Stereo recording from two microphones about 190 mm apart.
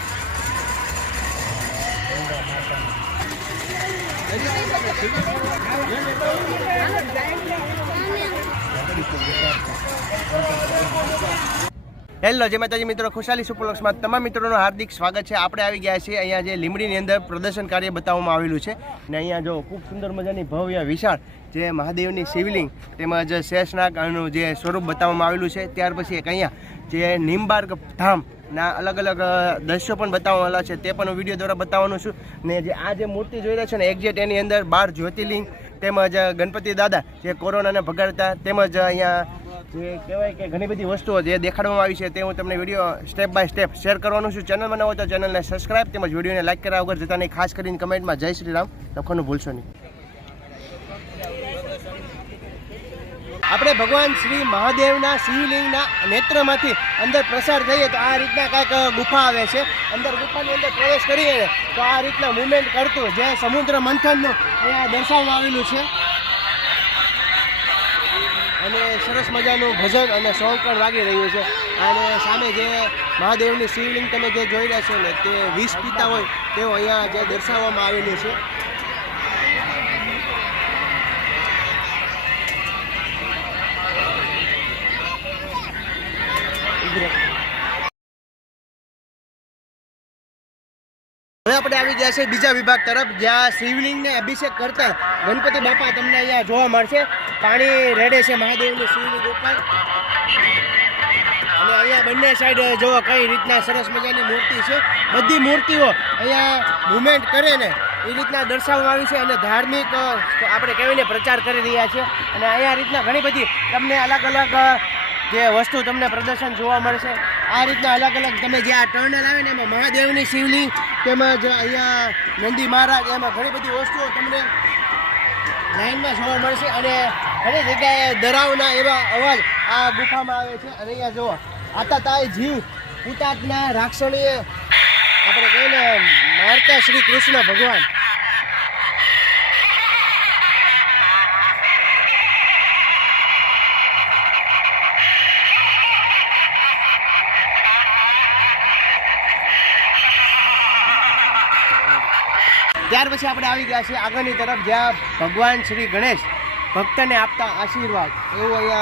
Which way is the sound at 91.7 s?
15° left (ahead or behind).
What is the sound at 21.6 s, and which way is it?
Speech, 15° left (ahead or behind).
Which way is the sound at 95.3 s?
65° right (ahead or behind).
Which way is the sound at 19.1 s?
10° right (ahead or behind).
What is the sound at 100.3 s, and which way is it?
Music, 40° right (ahead or behind).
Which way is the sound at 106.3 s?
50° right (ahead or behind).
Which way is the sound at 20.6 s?
Centre (ahead or behind).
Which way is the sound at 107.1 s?
75° right (ahead or behind).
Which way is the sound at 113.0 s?
Centre (ahead or behind).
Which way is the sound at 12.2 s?
5° right (ahead or behind).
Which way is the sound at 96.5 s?
45° right (ahead or behind).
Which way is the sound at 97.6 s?
90° right.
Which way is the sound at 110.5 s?
Centre (ahead or behind).